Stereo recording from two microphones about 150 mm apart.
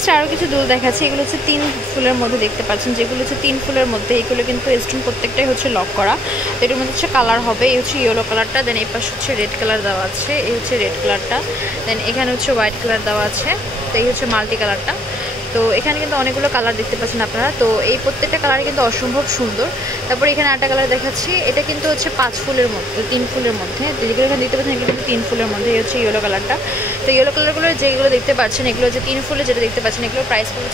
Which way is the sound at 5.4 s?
10° right (ahead or behind).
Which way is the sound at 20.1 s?
20° right (ahead or behind).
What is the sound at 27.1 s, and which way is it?
Speech, 20° right (ahead or behind).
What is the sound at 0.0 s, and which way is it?
Speech, 5° right (ahead or behind).